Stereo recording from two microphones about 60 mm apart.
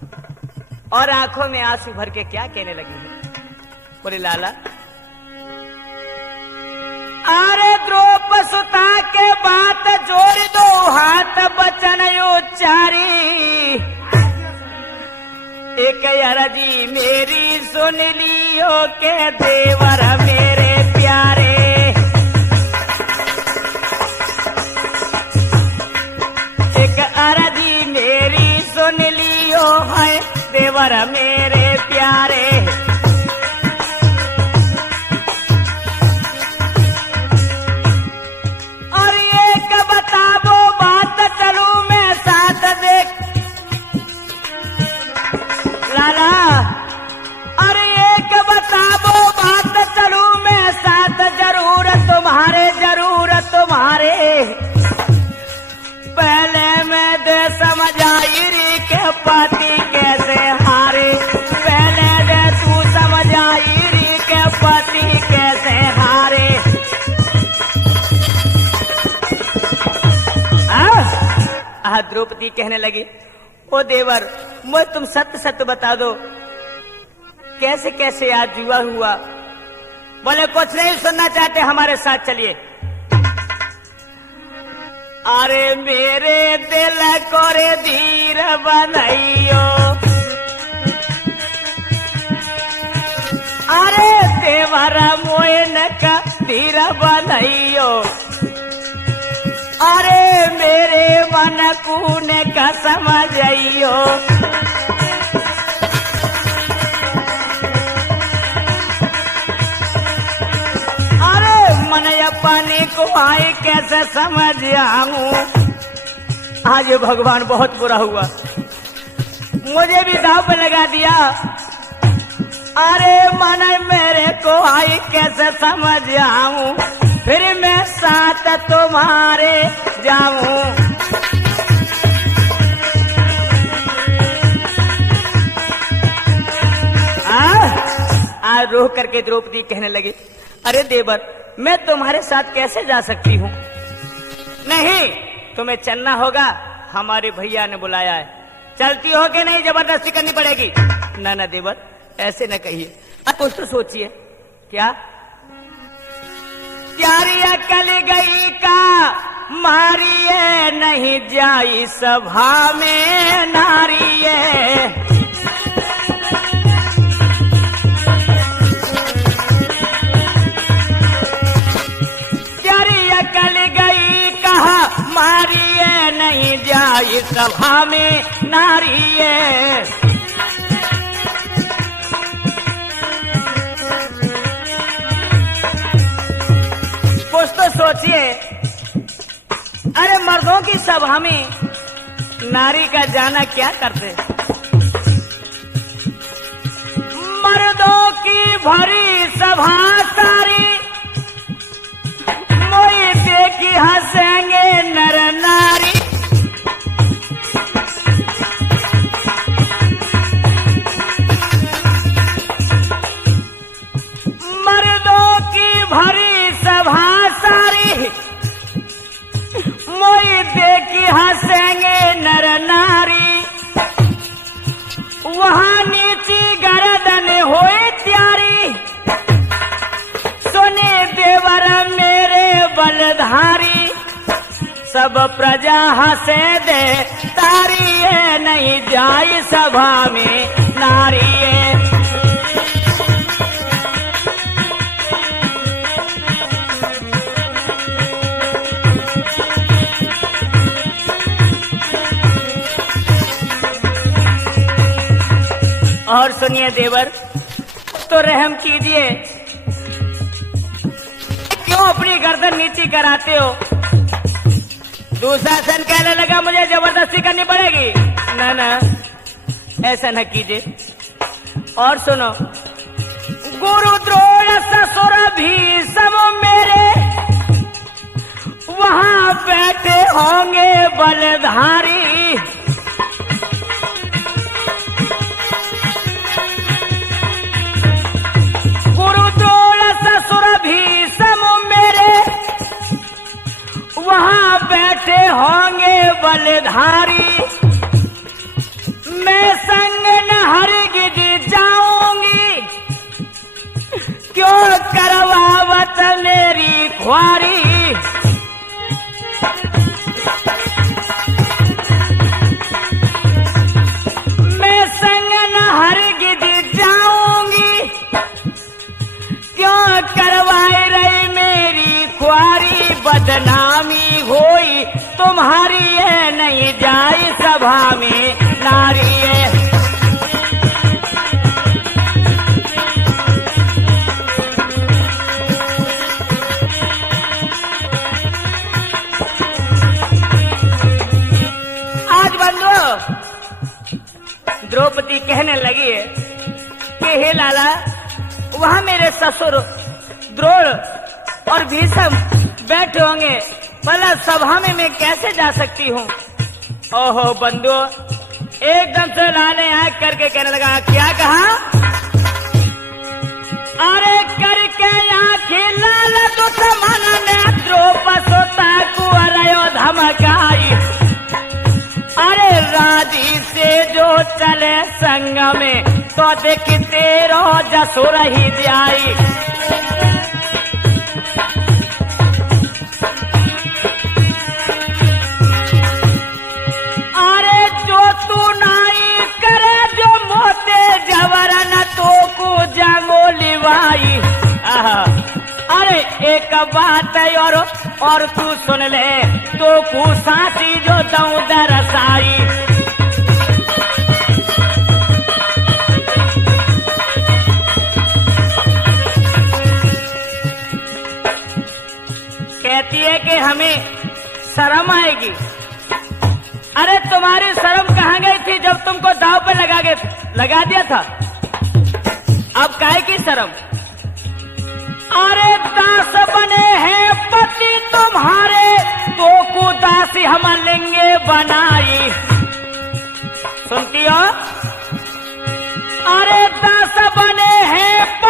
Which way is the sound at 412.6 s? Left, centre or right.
Left.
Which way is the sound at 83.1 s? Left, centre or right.
Left.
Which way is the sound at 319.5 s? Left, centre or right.
Left.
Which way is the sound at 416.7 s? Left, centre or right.
Left.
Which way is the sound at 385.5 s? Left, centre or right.
Left.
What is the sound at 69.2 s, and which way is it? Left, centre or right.
Music, left.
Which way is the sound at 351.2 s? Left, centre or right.
Left.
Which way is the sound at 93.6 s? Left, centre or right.
Left.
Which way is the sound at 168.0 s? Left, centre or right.
Left.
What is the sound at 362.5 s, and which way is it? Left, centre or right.
Music, left.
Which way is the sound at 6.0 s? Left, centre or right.
Left.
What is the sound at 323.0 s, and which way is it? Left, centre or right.
Speech, left.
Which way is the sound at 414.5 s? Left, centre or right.
Left.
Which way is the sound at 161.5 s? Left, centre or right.
Left.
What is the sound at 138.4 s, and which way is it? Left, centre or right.
A man's voice, left.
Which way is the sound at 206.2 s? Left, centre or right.
Left.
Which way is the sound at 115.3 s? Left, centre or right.
Left.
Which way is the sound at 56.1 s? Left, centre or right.
Left.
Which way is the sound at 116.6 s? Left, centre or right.
Left.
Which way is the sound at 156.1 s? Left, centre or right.
Left.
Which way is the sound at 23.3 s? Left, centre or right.
Left.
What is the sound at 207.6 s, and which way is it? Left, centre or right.
Music, left.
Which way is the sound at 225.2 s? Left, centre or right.
Left.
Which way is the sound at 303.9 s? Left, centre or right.
Left.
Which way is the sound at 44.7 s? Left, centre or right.
Left.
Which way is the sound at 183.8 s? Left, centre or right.
Left.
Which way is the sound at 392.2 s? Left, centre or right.
Left.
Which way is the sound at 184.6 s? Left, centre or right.
Left.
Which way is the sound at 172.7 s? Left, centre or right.
Left.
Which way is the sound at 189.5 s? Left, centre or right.
Left.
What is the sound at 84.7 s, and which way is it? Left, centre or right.
Music, left.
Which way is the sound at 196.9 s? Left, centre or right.
Left.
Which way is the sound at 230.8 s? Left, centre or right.
Left.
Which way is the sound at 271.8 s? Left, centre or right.
Left.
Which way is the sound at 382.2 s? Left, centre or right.
Left.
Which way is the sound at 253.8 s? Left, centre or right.
Left.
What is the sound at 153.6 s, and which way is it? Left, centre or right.
A man's voice, left.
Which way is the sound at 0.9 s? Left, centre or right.
Left.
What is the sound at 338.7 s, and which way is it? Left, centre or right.
Music, left.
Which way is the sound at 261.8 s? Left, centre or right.
Left.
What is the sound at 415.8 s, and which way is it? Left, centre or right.
Music, left.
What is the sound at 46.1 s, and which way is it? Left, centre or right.
Music, left.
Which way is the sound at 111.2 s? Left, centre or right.
Left.